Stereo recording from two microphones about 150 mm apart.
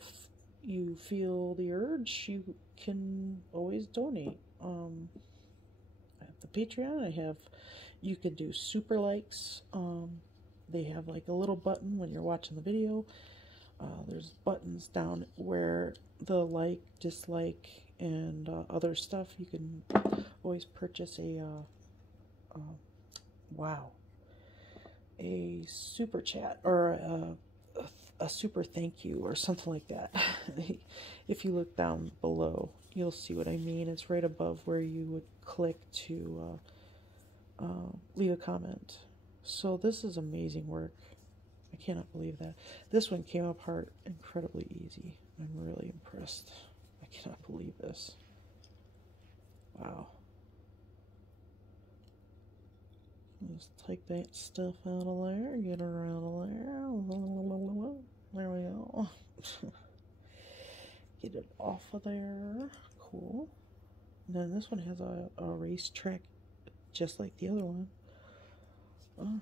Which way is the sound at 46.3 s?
40° right (ahead or behind).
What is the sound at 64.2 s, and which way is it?
Speech, 30° right (ahead or behind).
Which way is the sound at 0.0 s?
35° right (ahead or behind).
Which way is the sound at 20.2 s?
35° right (ahead or behind).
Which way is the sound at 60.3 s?
50° right (ahead or behind).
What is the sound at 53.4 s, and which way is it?
Speech, 40° right (ahead or behind).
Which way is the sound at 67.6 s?
30° right (ahead or behind).